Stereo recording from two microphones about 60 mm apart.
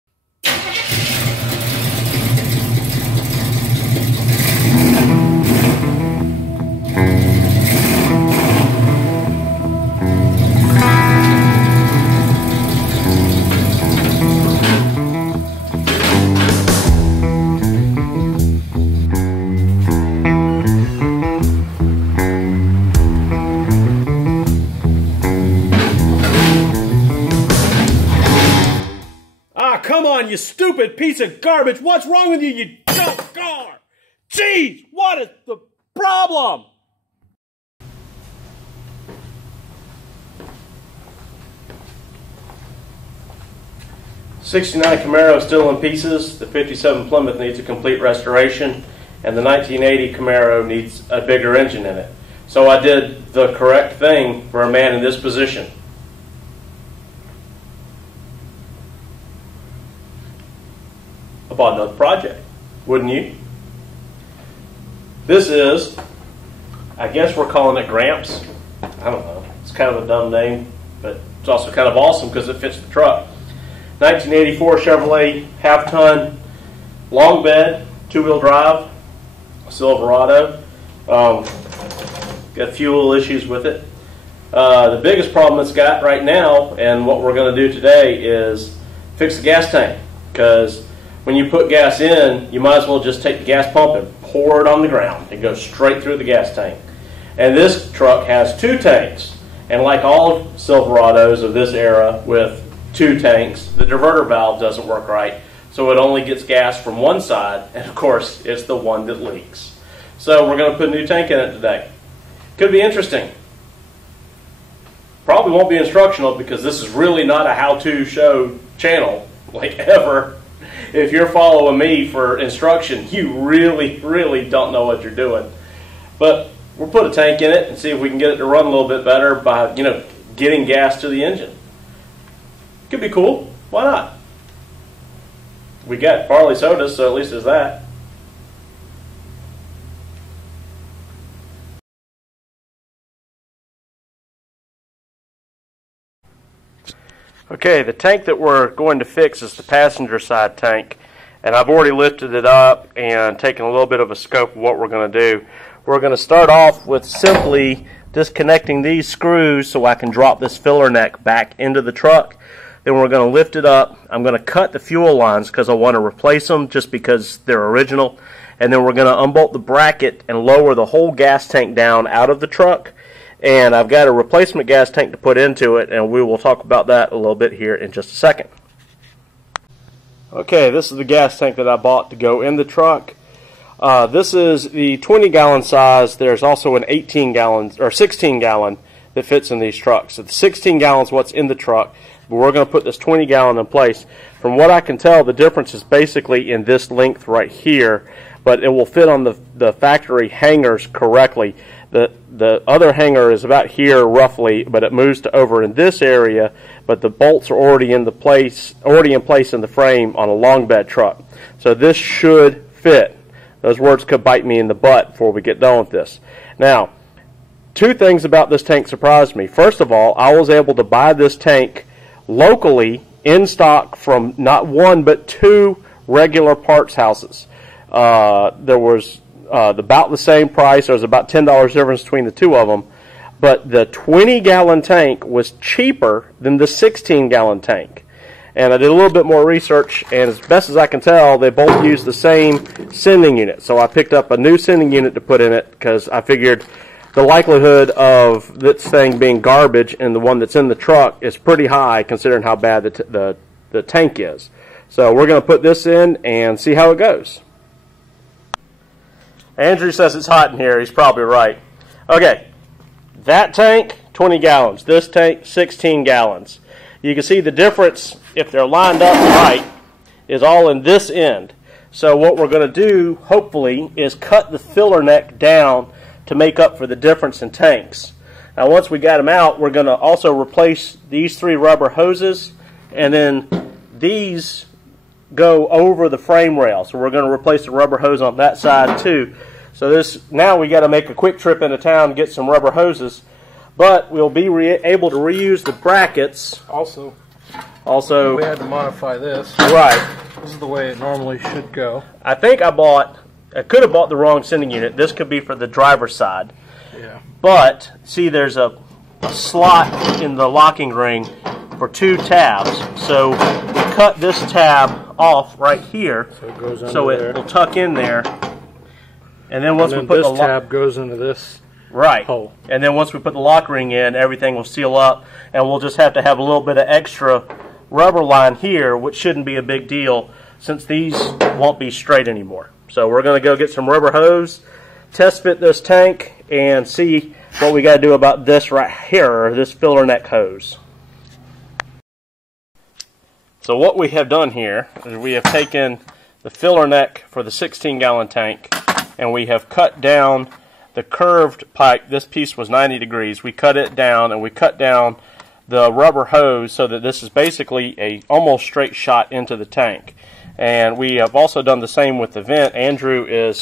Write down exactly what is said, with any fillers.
Come on, you stupid piece of garbage. What's wrong with you, you dumb car? Jeez, what is the problem? sixty-nine Camaro is still in pieces. The fifty-seven Plymouth needs a complete restoration, and the nineteen eighty Camaro needs a bigger engine in it. So I did the correct thing for a man in this position. I bought another project, wouldn't you? This is, I guess we're calling it Gramps. I don't know. It's kind of a dumb name, but it's also kind of awesome because it fits the truck. nineteen eighty-four Chevrolet half-ton long bed, two-wheel drive, Silverado. Um, got a few little issues with it. Uh, the biggest problem it's got right now, and what we're going to do today, is fix the gas tank. Because when you put gas in, you might as well just take the gas pump and pour it on the ground. It goes straight through the gas tank. And this truck has two tanks. And like all Silverados of this era with two tanks, the diverter valve doesn't work right. So it only gets gas from one side, and of course, it's the one that leaks. So we're going to put a new tank in it today. Could be interesting. Probably won't be instructional because this is really not a how-to show channel, like ever. If you're following me for instruction, you really, really don't know what you're doing. But we'll put a tank in it and see if we can get it to run a little bit better by, you know, getting gas to the engine. Could be cool. Why not? We got barley sodas, so at least there's that. Okay, the tank that we're going to fix is the passenger side tank, and I've already lifted it up and taken a little bit of a scope of what we're going to do. We're going to start off with simply disconnecting these screws so I can drop this filler neck back into the truck. Then we're going to lift it up. I'm going to cut the fuel lines because I want to replace them just because they're original. And then we're going to unbolt the bracket and lower the whole gas tank down out of the truck. And I've got a replacement gas tank to put into it, and we will talk about that a little bit here in just a second. Okay, this is the gas tank that I bought to go in the truck. Uh, this is the twenty gallon size. There's also an eighteen gallon or sixteen gallon that fits in these trucks. So the sixteen gallons is what's in the truck, but we're going to put this twenty gallon in place. From what I can tell, the difference is basically in this length right here, but it will fit on the, the factory hangers correctly. The, the other hanger is about here roughly, but it moves to over in this area, but the bolts are already in the place, already in place in the frame on a long bed truck. So this should fit. Those words could bite me in the butt before we get done with this. Now, two things about this tank surprised me. First of all, I was able to buy this tank locally in stock from not one but two regular parts houses. Uh, there was uh, about the same price. There was about ten dollars difference between the two of them. But the twenty gallon tank was cheaper than the sixteen gallon tank. And I did a little bit more research, and as best as I can tell, they both use the same sending unit. So I picked up a new sending unit to put in it because I figured the likelihood of this thing being garbage and the one that's in the truck is pretty high considering how bad the, t the, the tank is. So we're going to put this in and see how it goes. Andrew says it's hot in here. He's probably right. Okay, that tank, twenty gallons. This tank, sixteen gallons. You can see the difference, if they're lined up right, is all in this end. So what we're going to do, hopefully, is cut the filler neck down to make up for the difference in tanks. Now once we got them out, we're going to also replace these three rubber hoses, and then these go over the frame rail. So we're going to replace the rubber hose on that side too. So this now we got to make a quick trip into town and get some rubber hoses. But we'll be re able to reuse the brackets. Also, also we had to modify this. Right. This is the way it normally should go. I think I bought, I could have bought the wrong sending unit. This could be for the driver's side. Yeah. But, see, there's a, a slot in the locking ring for two tabs. So we cut this tab off right here. So it goes under so it there. will tuck in there. And then once and then we put this the tab goes into this. Right. Hole. And then once we put the lock ring in, everything will seal up, and we'll just have to have a little bit of extra rubber line here, which shouldn't be a big deal since these won't be straight anymore. So we're going to go get some rubber hose, test fit this tank, and see what we got to do about this right here, this filler neck hose. So what we have done here is we have taken the filler neck for the sixteen gallon tank, and we have cut down the curved pipe. This piece was ninety degrees. We cut it down, and we cut down the rubber hose so that this is basically a almost straight shot into the tank. And we have also done the same with the vent. Andrew is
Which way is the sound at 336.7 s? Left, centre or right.
Left.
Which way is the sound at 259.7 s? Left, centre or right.
Centre.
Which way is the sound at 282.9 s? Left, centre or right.
Left.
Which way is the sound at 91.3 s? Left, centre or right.
Centre.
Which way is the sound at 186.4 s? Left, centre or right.
Left.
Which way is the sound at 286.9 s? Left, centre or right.
Centre.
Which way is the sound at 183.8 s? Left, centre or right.
Left.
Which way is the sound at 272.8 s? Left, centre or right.
Centre.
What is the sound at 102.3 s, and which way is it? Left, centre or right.
Speech, right.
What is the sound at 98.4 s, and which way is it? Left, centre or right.
A man's voice, centre.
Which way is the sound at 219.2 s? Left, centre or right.
Centre.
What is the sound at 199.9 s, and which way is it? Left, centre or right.
Speech, centre.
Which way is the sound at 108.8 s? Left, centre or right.
Centre.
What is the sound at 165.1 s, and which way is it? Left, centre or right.
A man's voice, left.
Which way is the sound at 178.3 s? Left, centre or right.
Centre.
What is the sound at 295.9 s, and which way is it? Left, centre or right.
Speech, left.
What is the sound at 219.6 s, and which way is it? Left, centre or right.
Speech, left.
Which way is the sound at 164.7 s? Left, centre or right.
Centre.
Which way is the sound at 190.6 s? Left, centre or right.
Left.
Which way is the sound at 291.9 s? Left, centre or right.
Left.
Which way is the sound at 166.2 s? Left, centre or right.
Centre.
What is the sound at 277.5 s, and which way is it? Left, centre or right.
Speech, left.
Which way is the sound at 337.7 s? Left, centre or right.
Left.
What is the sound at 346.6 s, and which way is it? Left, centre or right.
Speech, left.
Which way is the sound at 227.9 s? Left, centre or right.
Left.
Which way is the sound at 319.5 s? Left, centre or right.
Centre.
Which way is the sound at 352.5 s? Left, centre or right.
Centre.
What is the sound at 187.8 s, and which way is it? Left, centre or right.
A man's voice, left.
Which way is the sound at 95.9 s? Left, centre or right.
Centre.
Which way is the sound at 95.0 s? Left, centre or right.
Centre.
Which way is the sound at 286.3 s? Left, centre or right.
Centre.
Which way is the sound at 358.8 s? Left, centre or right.
Centre.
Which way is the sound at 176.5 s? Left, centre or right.
Left.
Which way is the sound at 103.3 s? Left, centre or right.
Centre.